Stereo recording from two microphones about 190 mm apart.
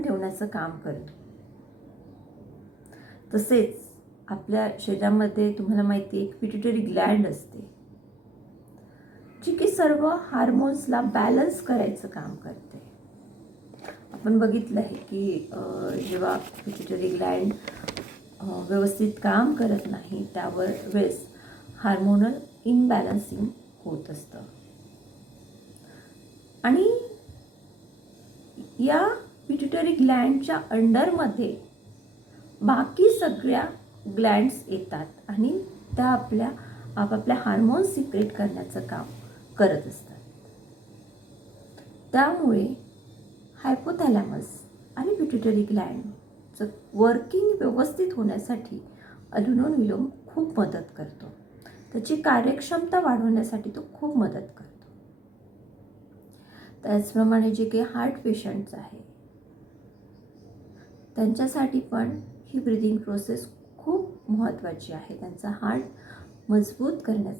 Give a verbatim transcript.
ठेवण्याचं काम करेल. तसेच आपल्या शरीरामध्ये तुम्हाला माहिती आहे एक पिट्युटरी ग्लँड असते जी की सर्व हार्मोन्सला बॅलन्स करायचं काम करते. आपण बघितलं आहे की जेव्हा पिट्युटरी ग्लँड व्यवस्थित काम करत नाही त्यावर वेळेस हार्मोनल इनबॅलन्सिंग होत असतं. आणि या पिट्युटरी ग्लँडच्या अंडरमध्ये बाकी सगळ्या ग्लँड्स येतात आणि त्या आपल्या आपापल्या हार्मोन्स सिक्रेट करण्याचं काम करत असतात. त्यामुळे हायपोथॅलॅमस आणि पिट्युटरी ग्लँडचं वर्किंग व्यवस्थित होण्यासाठी अनुलोम विलोम खूप मदत करतो. त्याची कार्यक्षमता वाढवण्यासाठी तो खूप मदत करतो. त्याचप्रमाणे जे काही हार्ट पेशंट्स आहे त्यांच्यासाठी पण ही ब्रीदिंग प्रोसेस खूप महत्त्वाची आहे. त्यांचा हार्ट मजबूत करण्याचं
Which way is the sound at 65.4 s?
10° left (ahead or behind).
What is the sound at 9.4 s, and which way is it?
A woman's voice, 15° left (ahead or behind).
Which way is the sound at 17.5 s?
55° right (ahead or behind).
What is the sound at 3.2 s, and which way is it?
A woman's voice, 15° left (ahead or behind).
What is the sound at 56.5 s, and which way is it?
A woman's voice, 10° left (ahead or behind).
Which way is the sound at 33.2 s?
10° left (ahead or behind).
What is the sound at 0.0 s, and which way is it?
A woman's voice, 15° left (ahead or behind).